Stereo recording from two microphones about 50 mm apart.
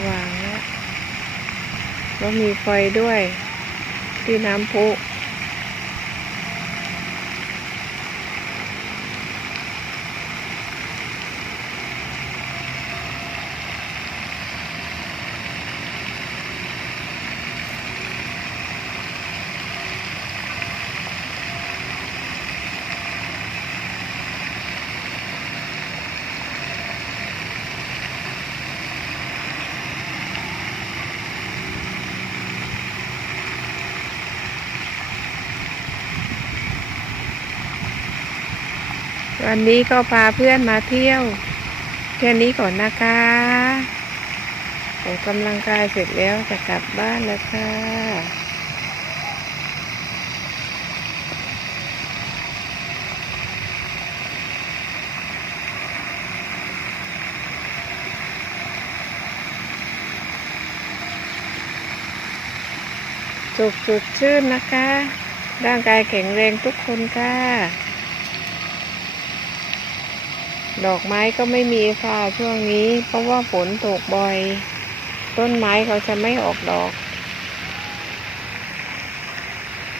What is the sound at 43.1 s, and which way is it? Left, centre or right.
Speech, left.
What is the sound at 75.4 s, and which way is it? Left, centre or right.
Speech, left.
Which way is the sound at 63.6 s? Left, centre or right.
Left.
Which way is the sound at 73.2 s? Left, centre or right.
Left.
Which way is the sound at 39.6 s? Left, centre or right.
Left.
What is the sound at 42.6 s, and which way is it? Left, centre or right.
Speech, left.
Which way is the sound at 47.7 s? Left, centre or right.
Left.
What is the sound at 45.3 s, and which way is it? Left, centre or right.
Speech, left.